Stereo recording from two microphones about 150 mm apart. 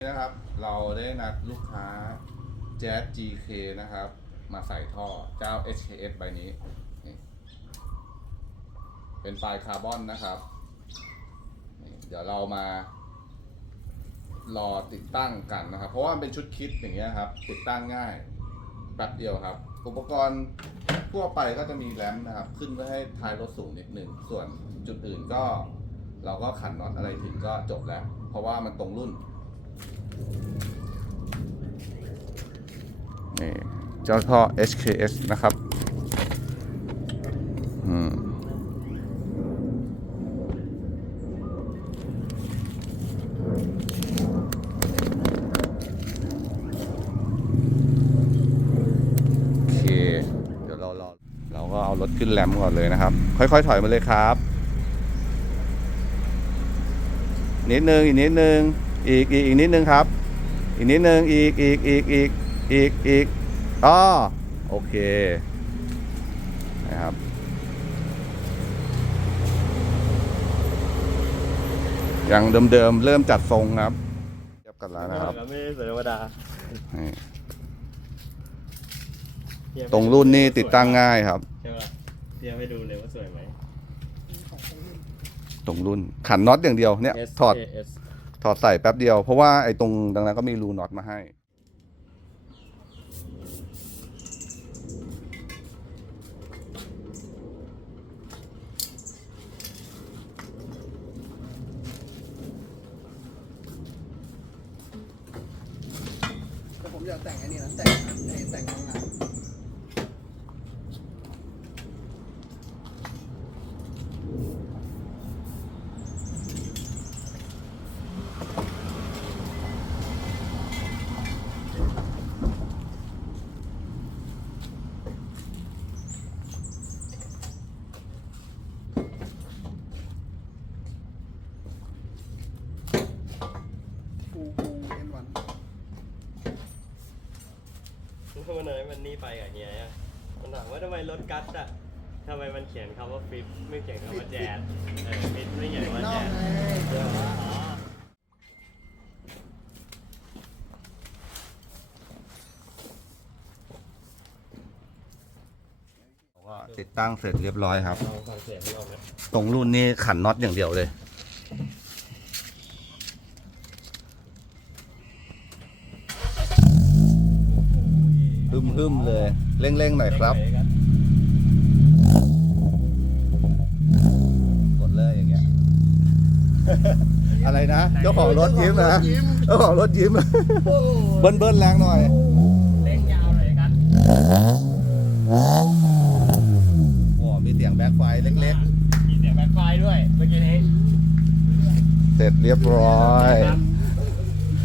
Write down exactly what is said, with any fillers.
นะครับเราได้นัดลูกค้า Jazz จี เค นะครับมาใส่ท่อเจ้า เอช เค เอส ใบนี้เป็นปลายคาร์บอนนะครับเดี๋ยวเรามารอติดตั้งกันนะครับเพราะว่ามันเป็นชุดคิดอย่างเงี้ยครับติดตั้งง่ายแป๊บเดียวครับอุปกรณ์ทั่วไปก็จะมีแรมนะครับขึ้นเพื่อให้ท้ายรถสูงนิดนึงส่วนจุดอื่นก็เราก็ขันน็อตอะไรถึงก็จบแล้วเพราะว่ามันตรงรุ่นนี่เจ้าท่อ เอช เค เอส นะครับอืมโอเคเดี๋ยวเราเราเราก็เอารถขึ้นแรมก่อนเลยนะครับค่อยๆถอยมาเลยครับนิดนึงอีกนิดนึงอีกอีกอีกนิดนึงครับอีกนิดนึงอีกอีกอีกอีกอีกอีกอ๋อโอเคนะครับอย่างเดิมๆเริ่มจัดทรงครับเทียบกันแล้วนะครับไม่ได้ธรรมดาตรงรุ่นนี่ติดตั้งง่ายครับใช่ป่ะเทียบให้ดูเลยว่าสวยไหมตรงรุ่นขันน็อตอย่างเดียวเนี่ยถอดถอดใส่แป๊บเดียวเพราะว่าไอ้ตรงดังนั้นก็มีรูน็อตมาให้แต่ผมอยากแต่งอันนี้นะแต่งแต่งตรงนั้นวันไหนวันนี้ไปกับเฮียมันถามว่าทำไมรถกัสอะทำไมมันเขียนคำว่าฟิตไม่เขียนคำว่าแจ๊สเออฟิตไม่เขียนคำว่าแจ๊สเดี๋ยวว่าอ๋อก็ติดตั้งเสร็จเรียบร้อยครับตรงรุ่นนี้ขันน็อตอย่างเดียวเลยฮึ่มๆเลยเร่งๆหน่อยครับกดเลยอย่างเงี้ยอะไรนะเจ้าของรถยิ้มนะเจ้าของรถยิ้มเบิ้ลเบิ้ลแรงหน่อยเร่งยาวเลยครับโอ้มีเสียงแบ็คไฟเล็กๆมีเสียงแบ็คไฟด้วยเมื่อกี้นี้เสร็จเรียบร้อย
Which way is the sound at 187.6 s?
40° left (ahead or behind).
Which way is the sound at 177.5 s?
55° left (ahead or behind).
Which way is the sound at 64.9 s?
10° left (ahead or behind).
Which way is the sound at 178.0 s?
35° left (ahead or behind).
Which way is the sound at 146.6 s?
20° right (ahead or behind).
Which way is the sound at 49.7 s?
20° right (ahead or behind).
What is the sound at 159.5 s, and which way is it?
Speech, 15° left (ahead or behind).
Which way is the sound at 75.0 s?
30° left (ahead or behind).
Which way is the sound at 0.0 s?
30° left (ahead or behind).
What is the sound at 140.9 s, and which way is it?
Speech, 5° right (ahead or behind).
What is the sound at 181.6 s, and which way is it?
Speech, 45° left (ahead or behind).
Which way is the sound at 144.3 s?
Centre (ahead or behind).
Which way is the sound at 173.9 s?
15° left (ahead or behind).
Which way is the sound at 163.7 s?
90° right.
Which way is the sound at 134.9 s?
5° right (ahead or behind).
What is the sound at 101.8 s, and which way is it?
Vehicle, 25° right (ahead or behind).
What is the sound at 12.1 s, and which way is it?
Speech, 30° left (ahead or behind).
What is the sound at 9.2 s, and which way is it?
Speech, 30° left (ahead or behind).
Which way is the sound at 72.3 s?
10° left (ahead or behind).